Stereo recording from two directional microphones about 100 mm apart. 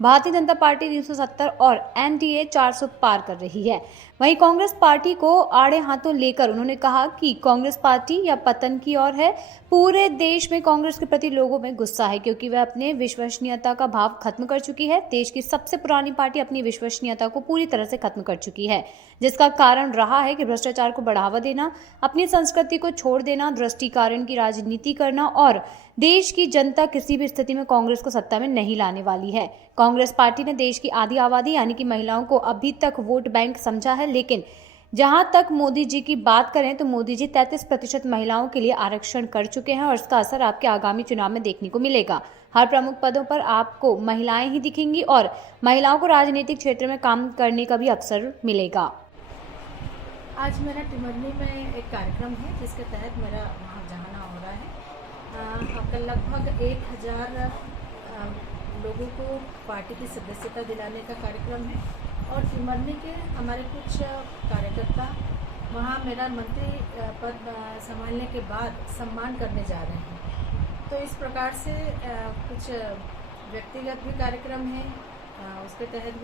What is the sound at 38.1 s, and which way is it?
A woman's voice, 35° right (ahead or behind).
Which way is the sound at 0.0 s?
30° right (ahead or behind).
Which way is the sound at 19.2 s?
35° right (ahead or behind).